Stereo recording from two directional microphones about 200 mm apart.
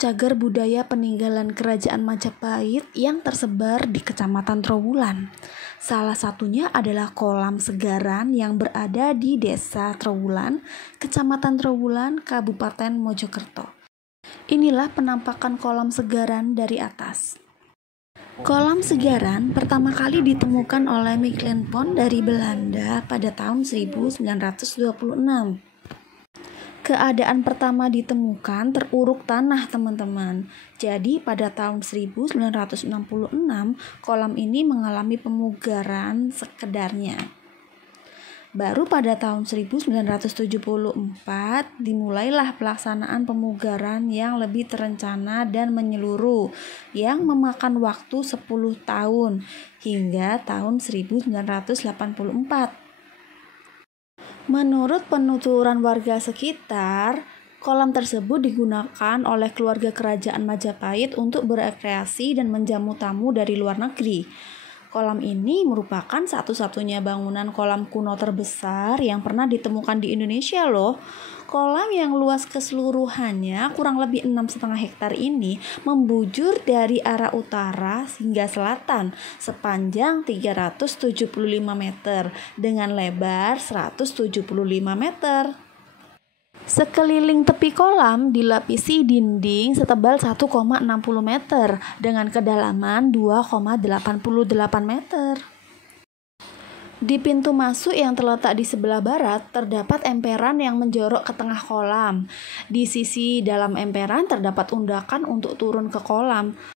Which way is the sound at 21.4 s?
40° left (ahead or behind).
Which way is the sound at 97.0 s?
40° left (ahead or behind).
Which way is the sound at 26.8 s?
40° left (ahead or behind).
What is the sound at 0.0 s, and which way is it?
A woman's voice, 45° left (ahead or behind).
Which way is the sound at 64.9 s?
35° left (ahead or behind).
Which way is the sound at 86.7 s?
45° left (ahead or behind).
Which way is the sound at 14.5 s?
45° left (ahead or behind).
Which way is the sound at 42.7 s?
40° left (ahead or behind).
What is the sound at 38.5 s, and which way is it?
Speech, 40° left (ahead or behind).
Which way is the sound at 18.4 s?
40° left (ahead or behind).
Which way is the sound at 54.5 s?
35° left (ahead or behind).